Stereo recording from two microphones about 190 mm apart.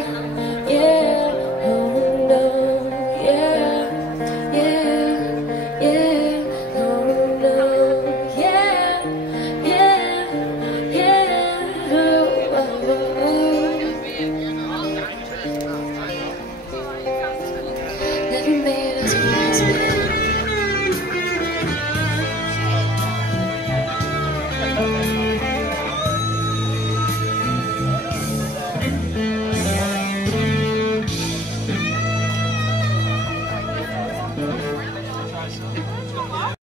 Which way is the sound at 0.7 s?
30° left (ahead or behind).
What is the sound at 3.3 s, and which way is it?
Music, 35° left (ahead or behind).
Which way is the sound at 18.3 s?
50° left (ahead or behind).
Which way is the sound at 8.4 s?
55° left (ahead or behind).